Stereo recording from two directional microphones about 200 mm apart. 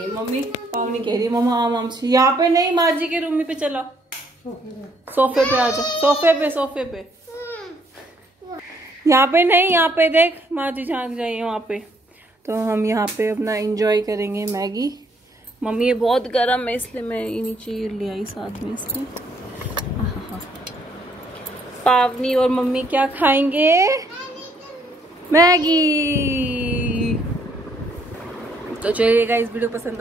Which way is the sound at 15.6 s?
5° right (ahead or behind).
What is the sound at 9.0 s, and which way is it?
A woman's voice, 15° right (ahead or behind).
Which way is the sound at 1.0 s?
20° right (ahead or behind).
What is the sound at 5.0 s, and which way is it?
A woman's voice, 10° right (ahead or behind).